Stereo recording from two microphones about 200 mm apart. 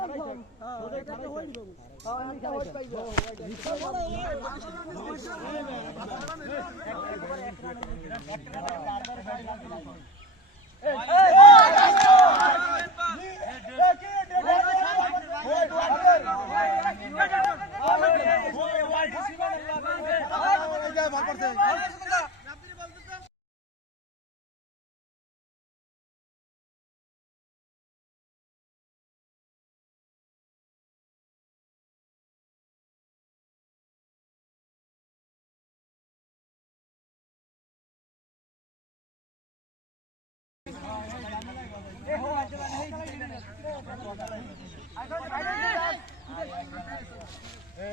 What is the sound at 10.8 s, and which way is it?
Speech, 30° left (ahead or behind).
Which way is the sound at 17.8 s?
40° left (ahead or behind).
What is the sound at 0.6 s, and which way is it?
Speech, 20° left (ahead or behind).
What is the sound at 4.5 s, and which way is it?
Speech, 35° left (ahead or behind).